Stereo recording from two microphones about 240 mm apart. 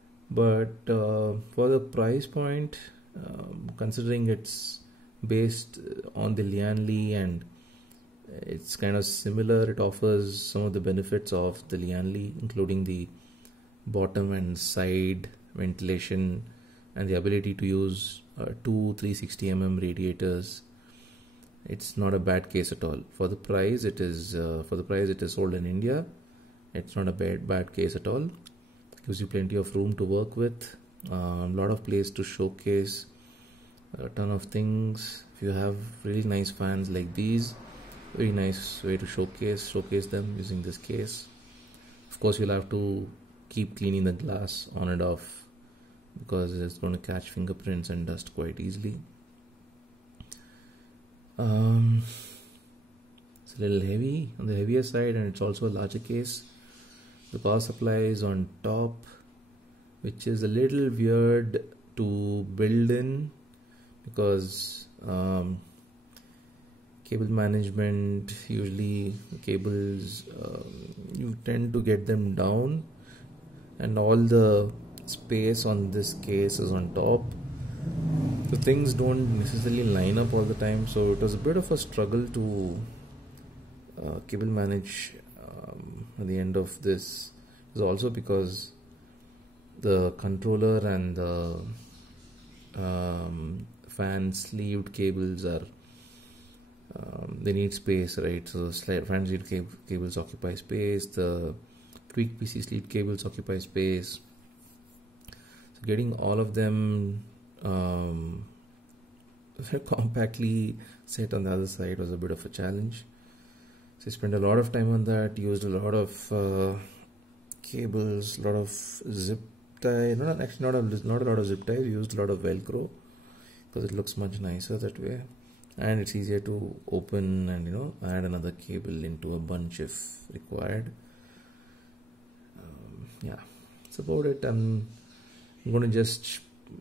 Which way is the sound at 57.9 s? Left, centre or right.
Right.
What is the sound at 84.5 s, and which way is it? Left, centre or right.
Speech, right.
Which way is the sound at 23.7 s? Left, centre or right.
Right.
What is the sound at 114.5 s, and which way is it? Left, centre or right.
Speech, right.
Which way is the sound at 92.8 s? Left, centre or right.
Right.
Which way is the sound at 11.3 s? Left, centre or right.
Right.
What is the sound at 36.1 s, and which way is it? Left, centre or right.
Speech, right.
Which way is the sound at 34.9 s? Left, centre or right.
Right.